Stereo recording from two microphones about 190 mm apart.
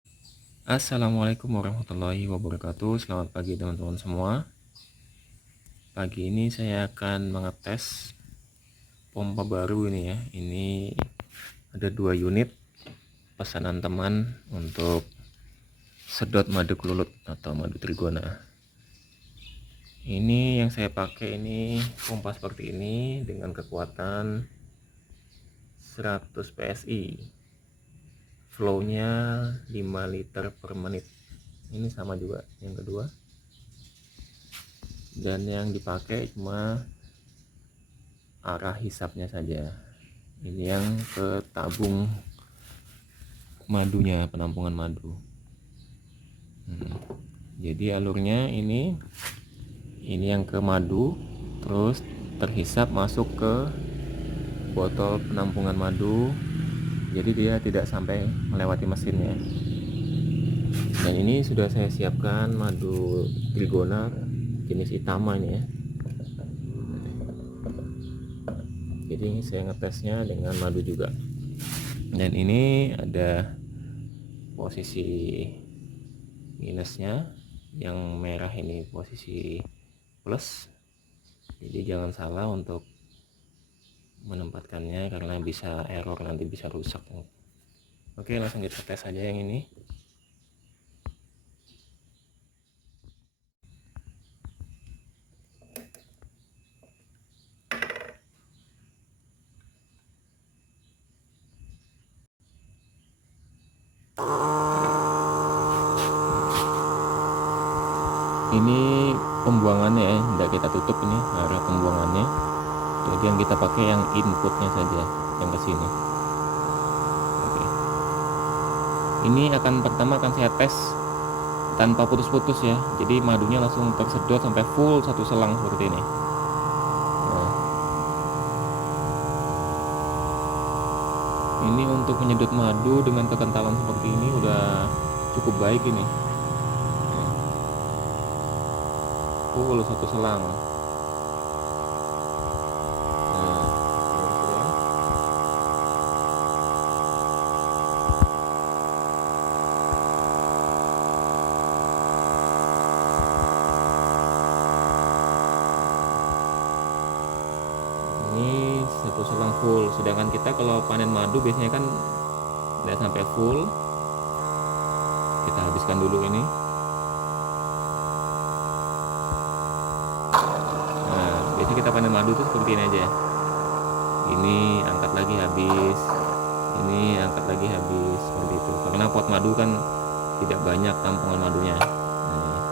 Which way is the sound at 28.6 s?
15° right (ahead or behind).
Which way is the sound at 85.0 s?
35° right (ahead or behind).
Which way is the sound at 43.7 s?
40° right (ahead or behind).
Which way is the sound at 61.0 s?
25° right (ahead or behind).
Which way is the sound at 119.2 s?
35° right (ahead or behind).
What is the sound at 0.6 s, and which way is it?
Speech, 5° right (ahead or behind).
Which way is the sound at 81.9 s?
35° right (ahead or behind).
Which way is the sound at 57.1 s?
20° right (ahead or behind).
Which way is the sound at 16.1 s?
20° right (ahead or behind).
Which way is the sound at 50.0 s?
30° right (ahead or behind).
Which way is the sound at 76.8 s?
30° right (ahead or behind).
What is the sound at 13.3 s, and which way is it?
Speech, 5° right (ahead or behind).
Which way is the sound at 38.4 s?
15° right (ahead or behind).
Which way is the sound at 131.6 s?
35° right (ahead or behind).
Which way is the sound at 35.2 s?
25° right (ahead or behind).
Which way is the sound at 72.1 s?
60° right (ahead or behind).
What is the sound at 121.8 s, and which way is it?
Speech, 35° right (ahead or behind).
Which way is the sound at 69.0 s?
25° right (ahead or behind).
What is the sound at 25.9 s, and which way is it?
Speech, 15° right (ahead or behind).